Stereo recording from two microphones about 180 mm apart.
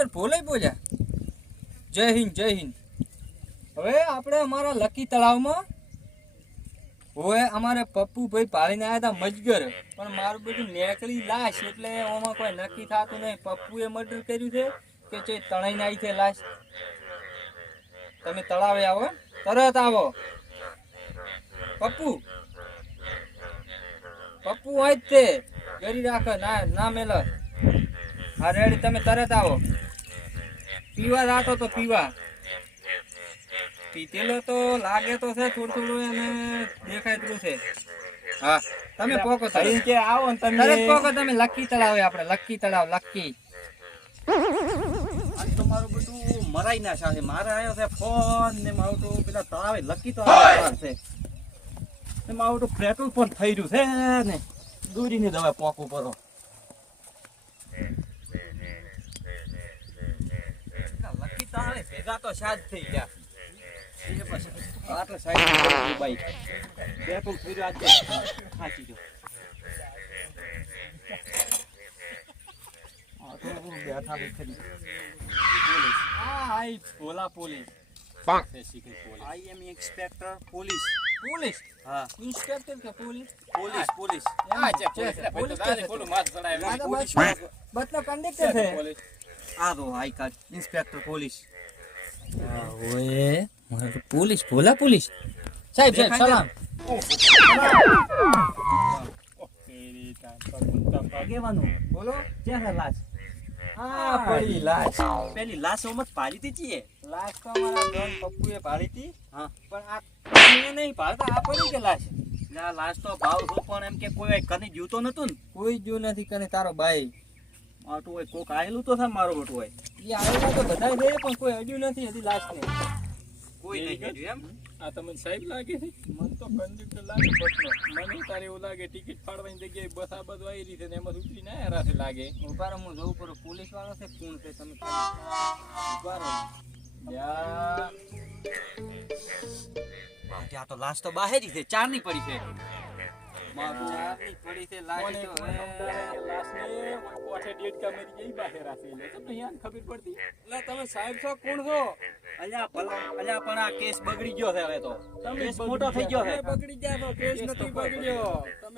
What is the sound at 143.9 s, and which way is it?
Speech, 5° left (ahead or behind).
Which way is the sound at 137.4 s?
5° left (ahead or behind).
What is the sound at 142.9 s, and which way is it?
Music, 45° right (ahead or behind).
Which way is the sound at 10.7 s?
Centre (ahead or behind).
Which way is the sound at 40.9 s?
5° left (ahead or behind).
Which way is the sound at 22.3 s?
30° right (ahead or behind).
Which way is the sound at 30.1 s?
30° right (ahead or behind).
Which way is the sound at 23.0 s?
30° right (ahead or behind).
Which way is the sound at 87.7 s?
10° left (ahead or behind).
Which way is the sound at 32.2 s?
30° right (ahead or behind).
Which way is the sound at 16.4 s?
35° right (ahead or behind).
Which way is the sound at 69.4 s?
60° right (ahead or behind).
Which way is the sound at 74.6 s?
60° right (ahead or behind).